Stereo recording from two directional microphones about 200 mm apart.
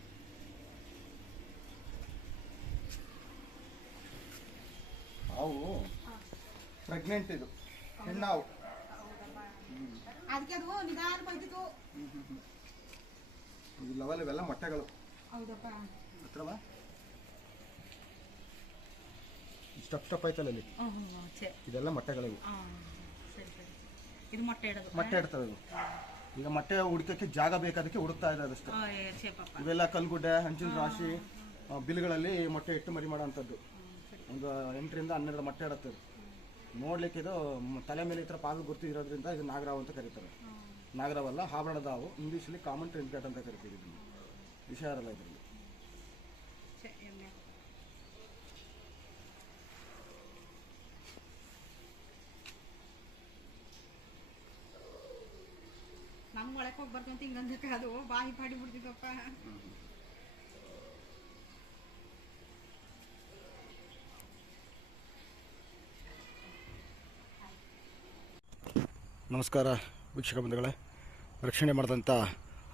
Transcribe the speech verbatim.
ಹಾವು ಪ್ರೆಗ್ನೆಂಟ್ ಇದು ಹೆಣ್ಣಾವು. ಅದಕ್ಕೆ ಅದು ನಿಧಾನ ಬಂದಿತ್ತು. ಇದು ಲೆವೆಲ್ ಇವೆಲ್ಲ ಮೊಟ್ಟೆಗಳು. ಹೌದಪ್ಪ. ಹತ್ರ ಬಾ. ಸ್ಟಪ್ ಸ್ಟಪ್ ಆಯ್ತಲ್ಲ ಅಲ್ಲಿ. ಇದೆಲ್ಲ ಮೊಟ್ಟೆಗಳಿವು. ಇದು ಮೊಟ್ಟೆ ಇಡೋದು. ಮೊಟ್ಟೆ ಇಡ್ತವೆ ಇದು. ಈಗ ಮೊಟ್ಟೆ ಹುಡುಕಕ್ಕೆ ಜಾಗ ಬೇಕಾದಕ್ಕೆ ಹುಡುಕ್ತಾ ಇದೆ ಅದಷ್ಟೇ. ಇವೆಲ್ಲ ಕಲ್ಗುಡ್ಡೆ, ಹಂಚಿನ ರಾಶಿ, ಬಿಲ್ಗಳಲ್ಲಿ ಮೊಟ್ಟೆ ಇಟ್ಟು ಮರಿ ಮಾಡೋವಂಥದ್ದು. ಒಂದು ಎಂಟರಿಂದ ಹನ್ನೆರಡು ಮೊಟ್ಟೆ ಇಡುತ್ತೆ. ನೋಡ್ಲಿಕ್ಕೆ ಇದು ತಲೆ ಮೇಲೆ ಈ ಥರ ಪಾಲು ಗುರ್ತು ಇರೋದ್ರಿಂದ ಇದು ನಾಗರಾವು ಅಂತ ಕರೀತಾರೆ. ನಾಗರಾವಲ್ಲ, ಹಾವರಣದ ಹಾವು. ಇಂಗ್ಲೀಷಲ್ಲಿ ಕಾಮನ್ ಟ್ರೆಂಚ್ ಕ್ಯಾಟ್ ಅಂತ ಕರಿತೀವಿ. ಇದನ್ನು ವಿಷಯ ಇರಲ್ಲ ಇದರಲ್ಲಿ. ನಮ್ಮ ಒಳಕ್ಕೆ ಹೋಗಿ ಬರ್ತಂತ ಹಿಂಗಂದಕ್ಕೆ ಅದು ಬಾಯಿ ಪಾಡಿ ಬಿಡ್ತಿದ್ದಪ್ಪ. ನಮಸ್ಕಾರ ವೀಕ್ಷಕ ಬಂಧುಗಳೇ. ರಕ್ಷಣೆ ಮಾಡಿದಂಥ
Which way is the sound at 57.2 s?
55° left (ahead or behind).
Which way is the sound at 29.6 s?
15° left (ahead or behind).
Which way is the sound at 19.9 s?
20° left (ahead or behind).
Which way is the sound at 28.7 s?
65° left (ahead or behind).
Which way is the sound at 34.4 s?
25° left (ahead or behind).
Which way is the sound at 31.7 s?
15° left (ahead or behind).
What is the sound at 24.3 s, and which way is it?
Speech, 60° left (ahead or behind).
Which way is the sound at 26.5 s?
15° left (ahead or behind).